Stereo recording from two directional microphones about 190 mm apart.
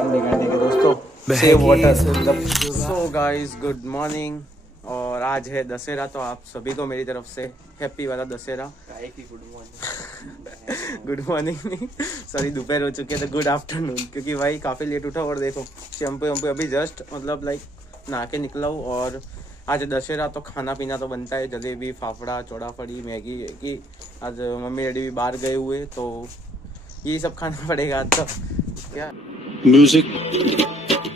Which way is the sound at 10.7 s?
15° left (ahead or behind).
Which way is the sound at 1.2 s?
Centre (ahead or behind).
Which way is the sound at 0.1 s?
10° left (ahead or behind).